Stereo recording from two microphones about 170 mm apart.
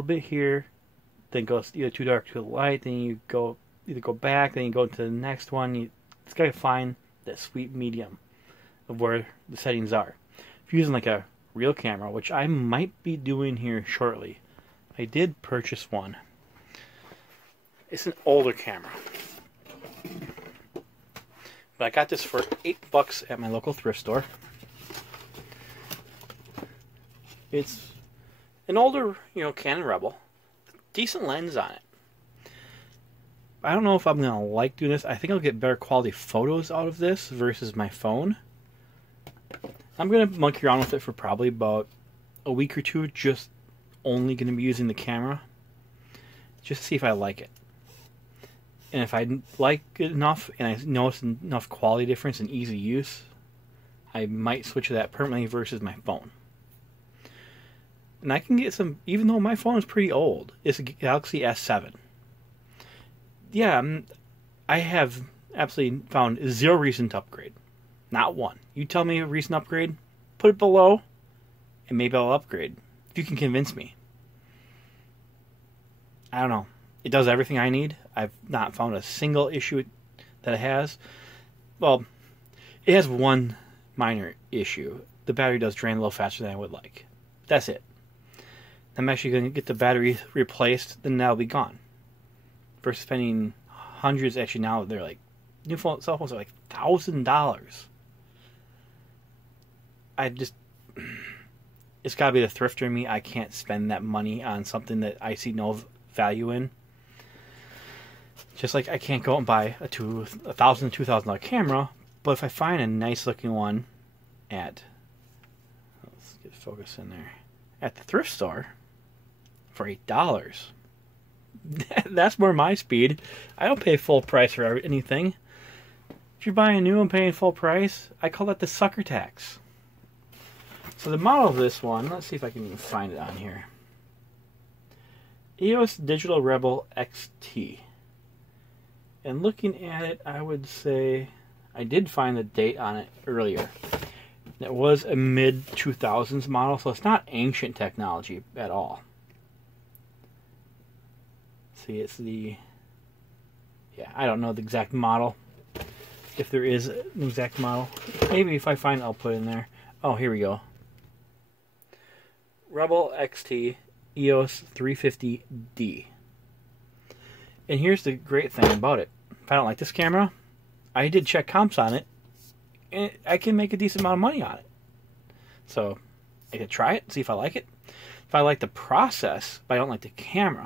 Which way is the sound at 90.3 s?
5° right (ahead or behind).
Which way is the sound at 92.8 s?
5° right (ahead or behind).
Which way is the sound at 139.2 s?
Centre (ahead or behind).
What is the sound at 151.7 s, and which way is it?
Speech, 5° left (ahead or behind).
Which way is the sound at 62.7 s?
Centre (ahead or behind).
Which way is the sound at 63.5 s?
Centre (ahead or behind).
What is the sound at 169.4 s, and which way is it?
Speech, 15° right (ahead or behind).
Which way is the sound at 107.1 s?
5° left (ahead or behind).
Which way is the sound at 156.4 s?
15° left (ahead or behind).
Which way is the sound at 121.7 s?
5° right (ahead or behind).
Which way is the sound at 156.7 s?
Centre (ahead or behind).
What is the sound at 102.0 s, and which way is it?
Speech, 5° right (ahead or behind).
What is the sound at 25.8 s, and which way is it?
Shuffling cards, 35° left (ahead or behind).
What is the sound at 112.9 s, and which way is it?
Speech, 5° right (ahead or behind).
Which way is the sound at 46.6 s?
Centre (ahead or behind).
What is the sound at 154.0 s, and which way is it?
Speech, 5° left (ahead or behind).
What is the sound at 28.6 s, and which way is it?
Speech, 10° right (ahead or behind).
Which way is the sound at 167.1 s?
15° right (ahead or behind).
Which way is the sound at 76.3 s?
Centre (ahead or behind).